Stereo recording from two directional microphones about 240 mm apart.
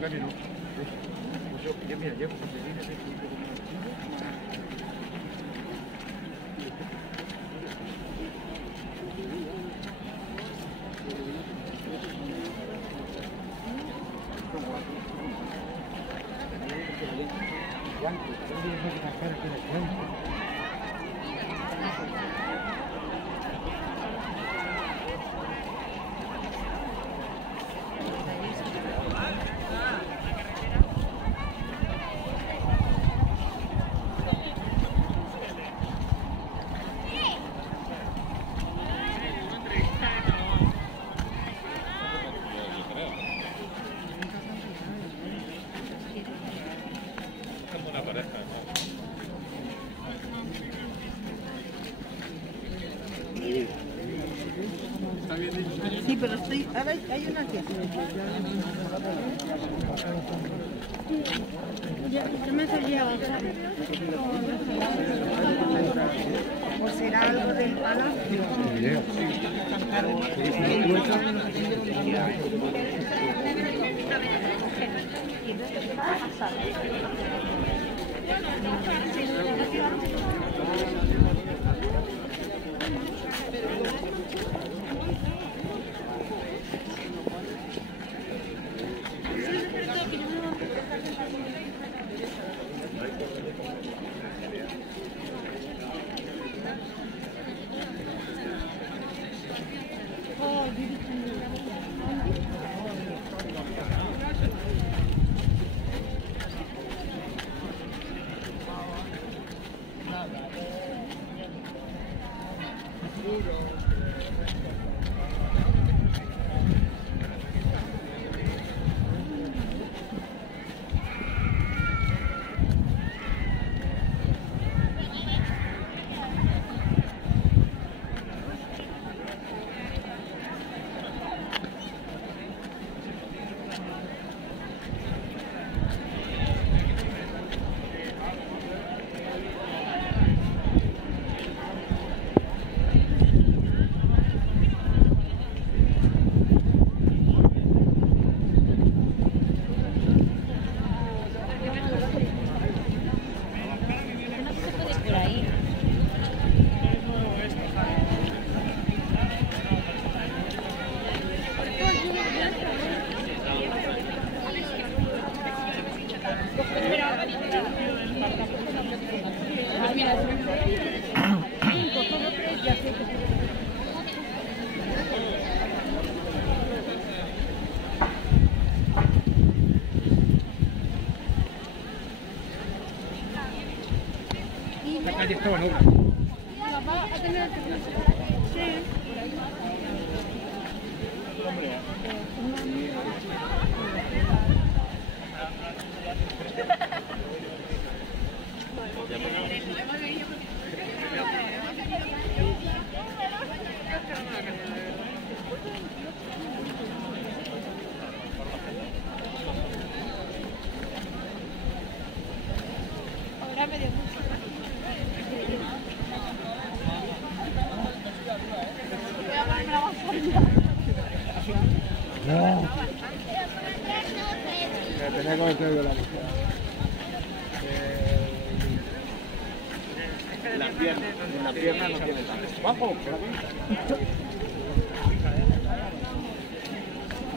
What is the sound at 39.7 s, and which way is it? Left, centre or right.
Run, left.